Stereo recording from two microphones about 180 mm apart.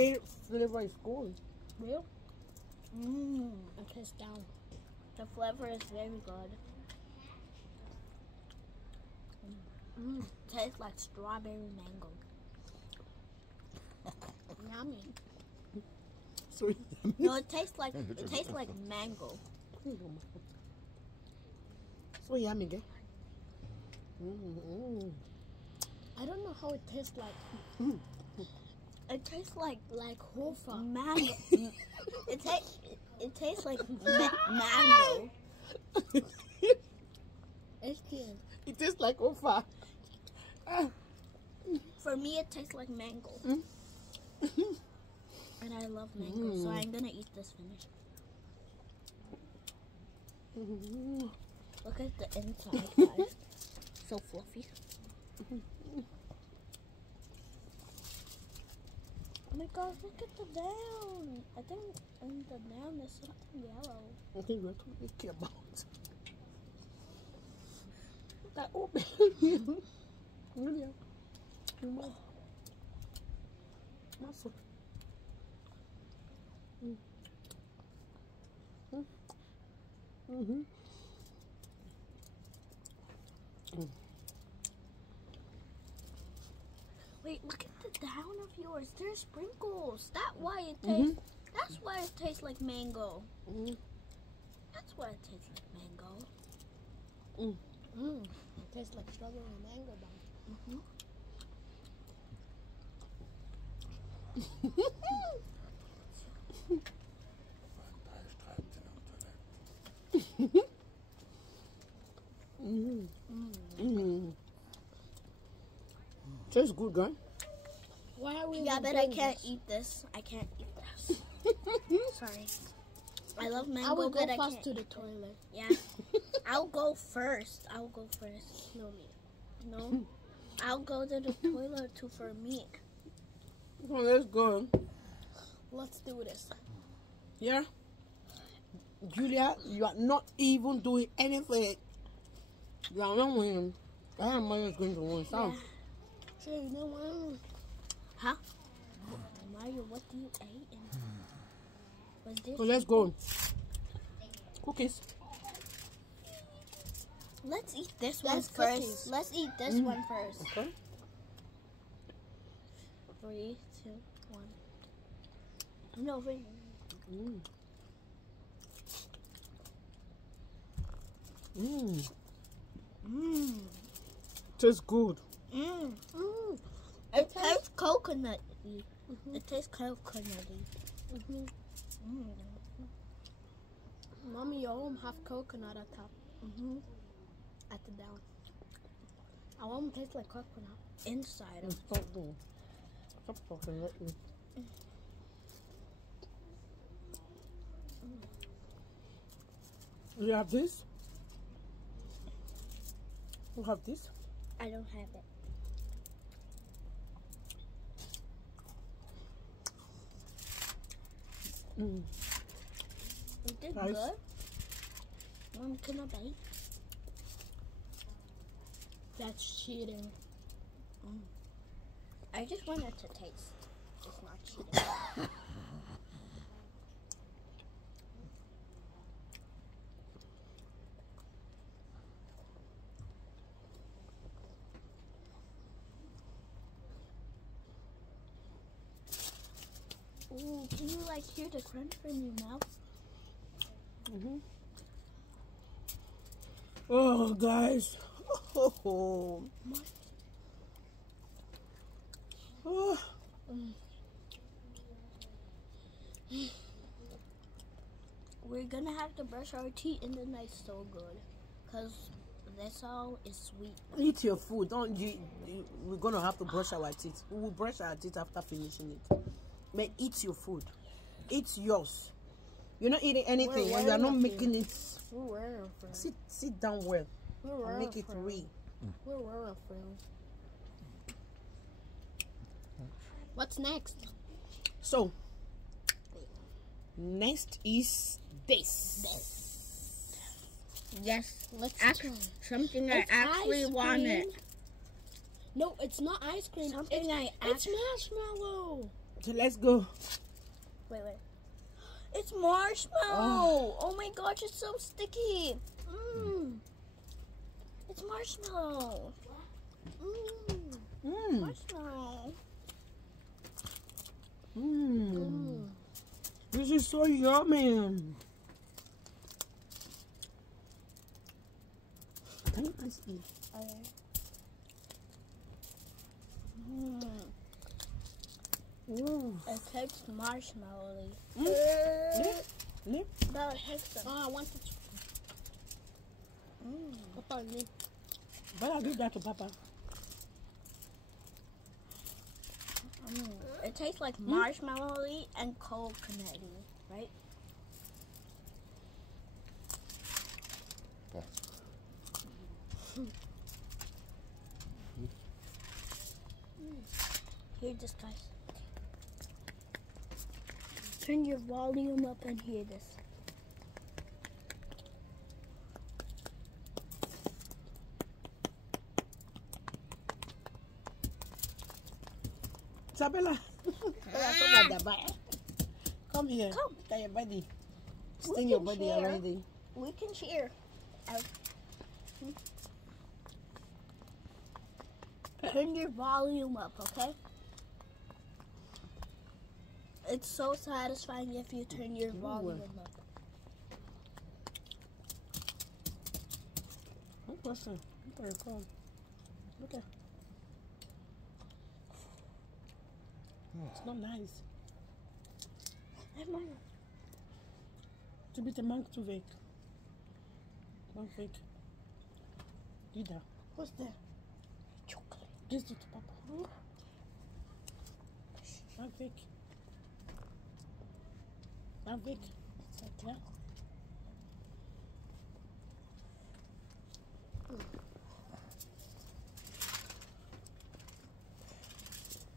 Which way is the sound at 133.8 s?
25° left (ahead or behind).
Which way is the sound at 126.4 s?
Centre (ahead or behind).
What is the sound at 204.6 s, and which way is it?
Speech, 5° right (ahead or behind).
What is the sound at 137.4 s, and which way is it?
Speech, 30° left (ahead or behind).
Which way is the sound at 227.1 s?
20° left (ahead or behind).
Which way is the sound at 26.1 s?
20° right (ahead or behind).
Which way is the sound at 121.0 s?
25° left (ahead or behind).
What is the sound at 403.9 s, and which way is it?
Speech, 25° left (ahead or behind).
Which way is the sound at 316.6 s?
20° left (ahead or behind).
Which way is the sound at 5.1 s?
5° right (ahead or behind).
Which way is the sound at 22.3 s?
20° left (ahead or behind).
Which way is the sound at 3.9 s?
30° right (ahead or behind).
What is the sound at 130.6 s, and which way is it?
A woman's voice, centre (ahead or behind).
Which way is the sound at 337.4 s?
25° left (ahead or behind).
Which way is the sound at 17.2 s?
5° right (ahead or behind).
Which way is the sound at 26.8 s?
20° right (ahead or behind).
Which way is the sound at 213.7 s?
20° left (ahead or behind).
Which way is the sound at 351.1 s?
Centre (ahead or behind).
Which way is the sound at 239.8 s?
35° left (ahead or behind).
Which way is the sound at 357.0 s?
20° right (ahead or behind).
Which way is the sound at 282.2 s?
20° left (ahead or behind).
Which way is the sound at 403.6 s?
5° left (ahead or behind).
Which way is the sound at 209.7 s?
20° left (ahead or behind).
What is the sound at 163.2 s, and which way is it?
A woman's voice, centre (ahead or behind).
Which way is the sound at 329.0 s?
20° left (ahead or behind).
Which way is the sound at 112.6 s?
25° left (ahead or behind).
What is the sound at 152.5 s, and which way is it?
Speech, 25° left (ahead or behind).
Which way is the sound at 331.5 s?
55° left (ahead or behind).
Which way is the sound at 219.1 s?
20° right (ahead or behind).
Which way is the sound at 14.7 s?
20° right (ahead or behind).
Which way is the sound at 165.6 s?
20° left (ahead or behind).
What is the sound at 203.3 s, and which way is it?
Speech, 15° left (ahead or behind).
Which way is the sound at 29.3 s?
5° right (ahead or behind).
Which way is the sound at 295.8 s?
30° right (ahead or behind).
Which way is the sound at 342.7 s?
25° right (ahead or behind).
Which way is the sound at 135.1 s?
20° right (ahead or behind).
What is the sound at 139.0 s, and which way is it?
Speech, 25° left (ahead or behind).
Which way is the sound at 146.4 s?
20° right (ahead or behind).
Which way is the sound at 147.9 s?
25° left (ahead or behind).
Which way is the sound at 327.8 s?
20° right (ahead or behind).